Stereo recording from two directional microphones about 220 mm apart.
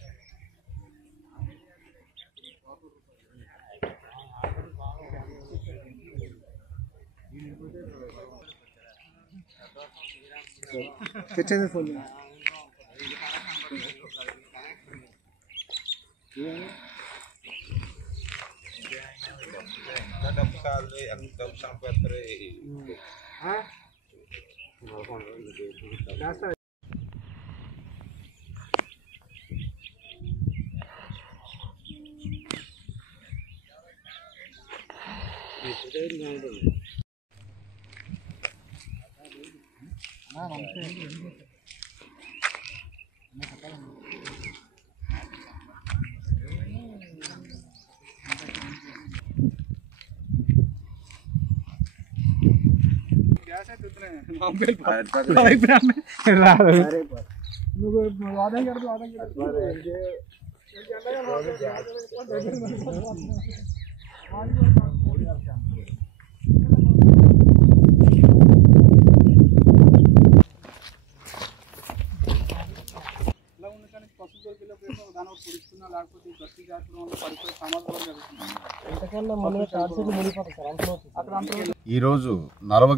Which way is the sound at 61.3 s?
15° left (ahead or behind).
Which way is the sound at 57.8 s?
15° left (ahead or behind).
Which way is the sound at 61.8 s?
30° left (ahead or behind).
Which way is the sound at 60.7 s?
15° left (ahead or behind).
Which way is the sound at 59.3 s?
20° left (ahead or behind).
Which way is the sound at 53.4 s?
35° right (ahead or behind).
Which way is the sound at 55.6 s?
50° right (ahead or behind).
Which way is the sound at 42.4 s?
Centre (ahead or behind).